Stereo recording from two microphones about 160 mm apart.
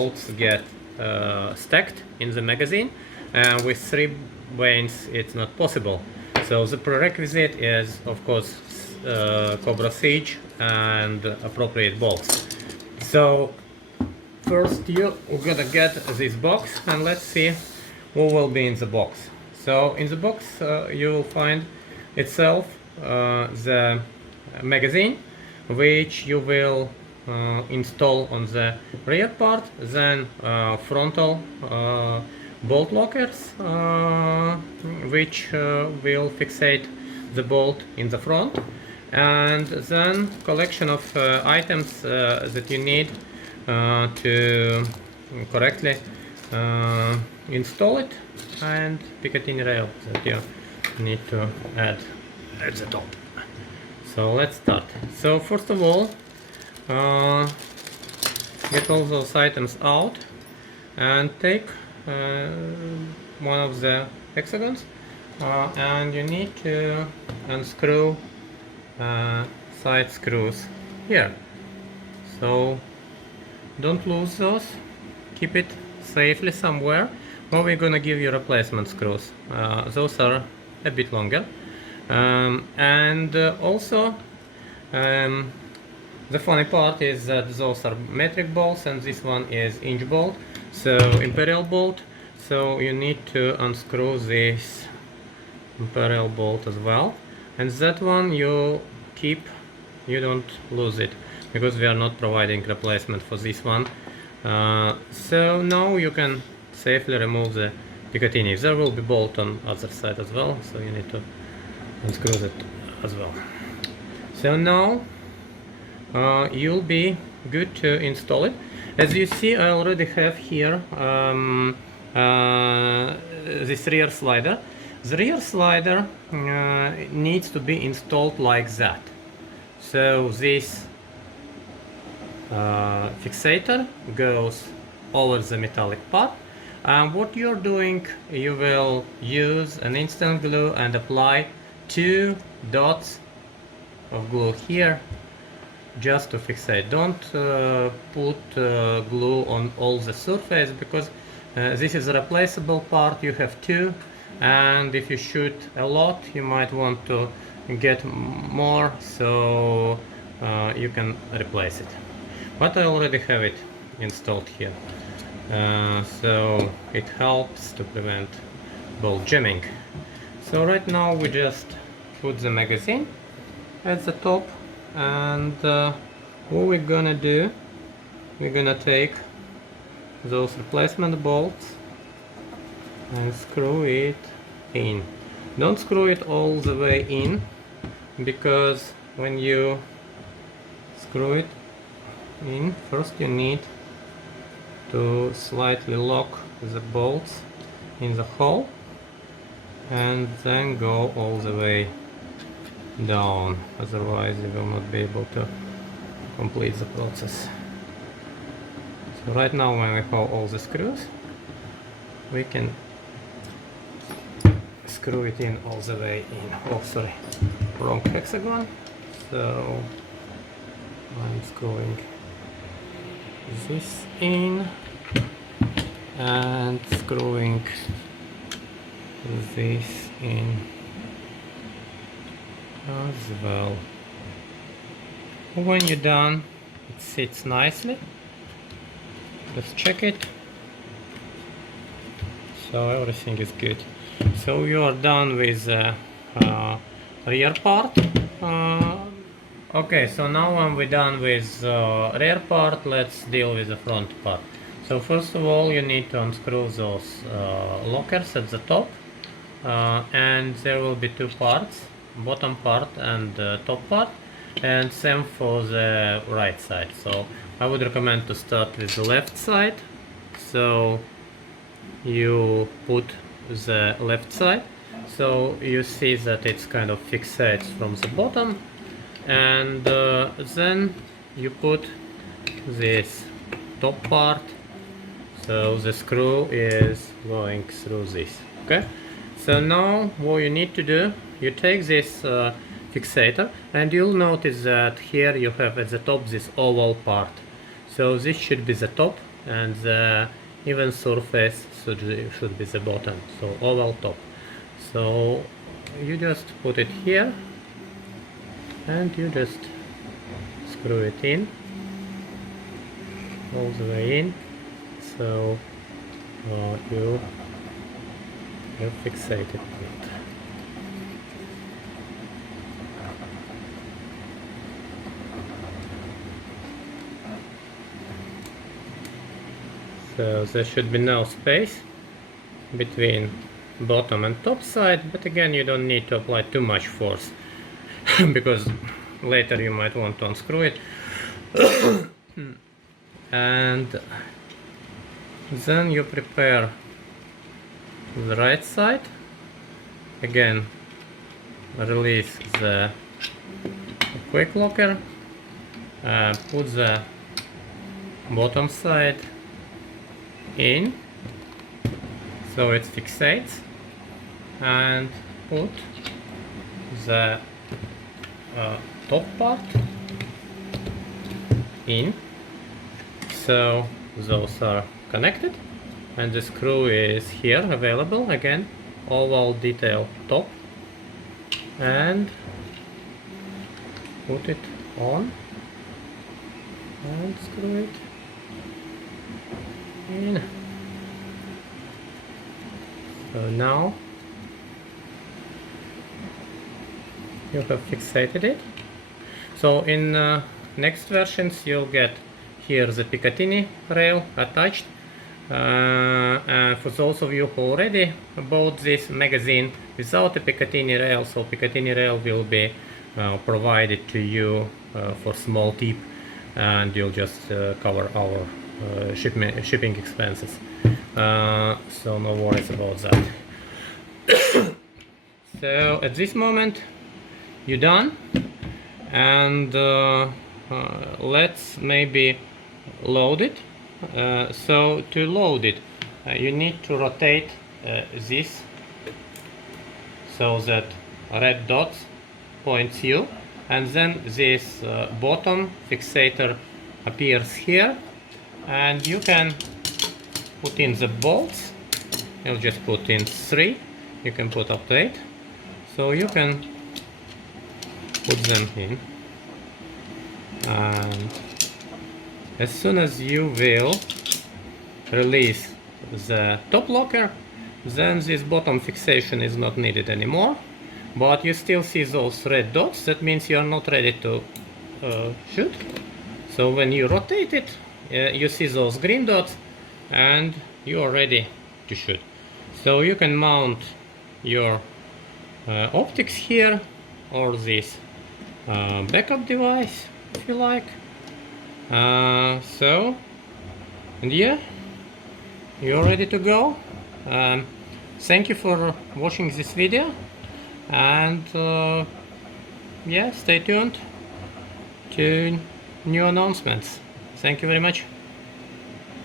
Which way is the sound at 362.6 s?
80° right.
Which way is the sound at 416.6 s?
90° right.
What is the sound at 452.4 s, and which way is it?
Speech, 90° right.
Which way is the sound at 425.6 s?
90° right.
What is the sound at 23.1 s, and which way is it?
Speech, 75° right (ahead or behind).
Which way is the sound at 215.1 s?
50° right (ahead or behind).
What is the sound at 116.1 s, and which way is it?
Speech, 70° right (ahead or behind).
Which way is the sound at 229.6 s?
65° right (ahead or behind).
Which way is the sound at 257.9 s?
75° right (ahead or behind).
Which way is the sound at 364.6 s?
80° right.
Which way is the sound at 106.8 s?
75° right (ahead or behind).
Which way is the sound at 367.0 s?
90° right.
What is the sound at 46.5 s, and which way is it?
Speech, 65° right (ahead or behind).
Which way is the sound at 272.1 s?
90° right.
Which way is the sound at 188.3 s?
55° right (ahead or behind).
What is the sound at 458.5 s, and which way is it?
Speech, 75° right (ahead or behind).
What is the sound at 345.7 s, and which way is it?
Speech, 90° right.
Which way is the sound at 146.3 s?
70° right (ahead or behind).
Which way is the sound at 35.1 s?
70° right (ahead or behind).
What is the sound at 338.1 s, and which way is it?
Speech, 90° right.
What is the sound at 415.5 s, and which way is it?
Speech, 75° right (ahead or behind).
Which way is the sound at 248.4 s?
60° right (ahead or behind).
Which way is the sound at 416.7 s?
90° right.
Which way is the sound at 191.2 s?
50° right (ahead or behind).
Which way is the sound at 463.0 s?
90° right.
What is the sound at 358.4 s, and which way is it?
Speech, 85° right.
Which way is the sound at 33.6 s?
80° right.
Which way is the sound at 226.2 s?
40° right (ahead or behind).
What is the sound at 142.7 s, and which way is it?
Speech, 85° right.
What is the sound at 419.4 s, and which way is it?
Speech, 90° right.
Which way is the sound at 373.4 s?
90° right.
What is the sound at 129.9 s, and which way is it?
Speech, 65° right (ahead or behind).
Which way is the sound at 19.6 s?
65° right (ahead or behind).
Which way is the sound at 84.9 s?
75° right (ahead or behind).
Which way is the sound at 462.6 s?
90° right.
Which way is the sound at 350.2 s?
90° right.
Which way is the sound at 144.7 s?
75° right (ahead or behind).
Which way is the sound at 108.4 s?
70° right (ahead or behind).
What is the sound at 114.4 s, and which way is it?
Speech, 90° right.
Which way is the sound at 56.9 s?
60° right (ahead or behind).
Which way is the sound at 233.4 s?
60° right (ahead or behind).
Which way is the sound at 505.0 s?
65° right (ahead or behind).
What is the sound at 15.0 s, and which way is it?
Speech, 75° right (ahead or behind).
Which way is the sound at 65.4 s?
75° right (ahead or behind).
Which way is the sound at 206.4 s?
70° right (ahead or behind).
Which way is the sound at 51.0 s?
70° right (ahead or behind).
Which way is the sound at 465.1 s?
85° right.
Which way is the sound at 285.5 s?
90° right.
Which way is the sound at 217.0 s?
40° right (ahead or behind).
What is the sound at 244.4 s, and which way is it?
Speech, 55° right (ahead or behind).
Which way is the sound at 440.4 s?
65° right (ahead or behind).